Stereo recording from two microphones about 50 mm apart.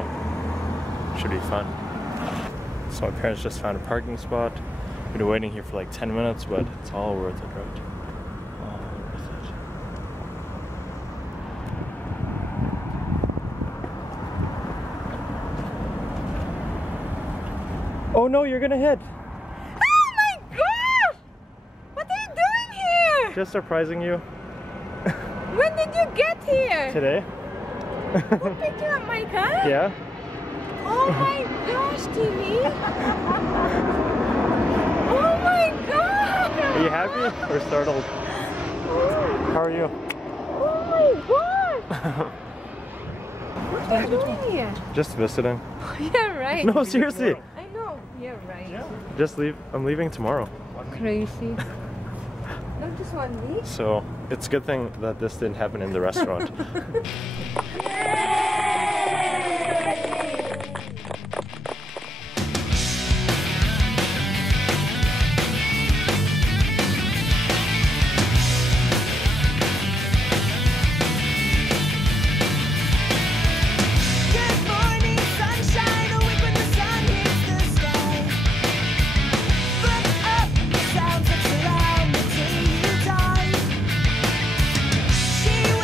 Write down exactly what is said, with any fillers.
Should be fun. So my parents just found a parking spot. We've been waiting here for like ten minutes, but it's all worth it, right? All worth it. Oh no, you're gonna hit! Oh my gosh! What are you doing here? Just surprising you. When did you get here? Today. Who picked you up, my car? Yeah. Oh my gosh, Timmy! Oh my god! Are you happy or startled? How are you? Oh my god! What are you doing here? Just visiting. Yeah, right. No, seriously. I know. Yeah, right. Yeah. Just leave. I'm leaving tomorrow. Crazy. Not just one week. So it's a good thing that this didn't happen in the restaurant.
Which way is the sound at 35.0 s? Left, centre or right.
Centre.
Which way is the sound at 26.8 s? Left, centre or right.
Left.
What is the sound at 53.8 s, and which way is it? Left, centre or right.
Speech, centre.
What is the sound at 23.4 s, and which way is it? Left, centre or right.
Speech, centre.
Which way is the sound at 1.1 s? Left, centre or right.
Centre.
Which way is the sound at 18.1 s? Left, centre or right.
Left.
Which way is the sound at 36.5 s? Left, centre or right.
Centre.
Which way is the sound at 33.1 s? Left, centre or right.
Left.